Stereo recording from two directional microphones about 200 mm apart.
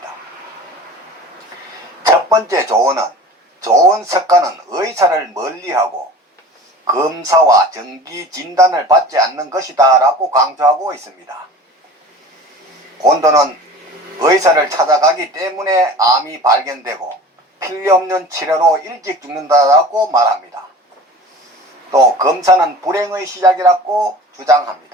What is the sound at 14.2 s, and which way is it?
Speech, 15° right (ahead or behind).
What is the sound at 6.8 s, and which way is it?
Speech, 15° right (ahead or behind).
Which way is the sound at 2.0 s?
15° right (ahead or behind).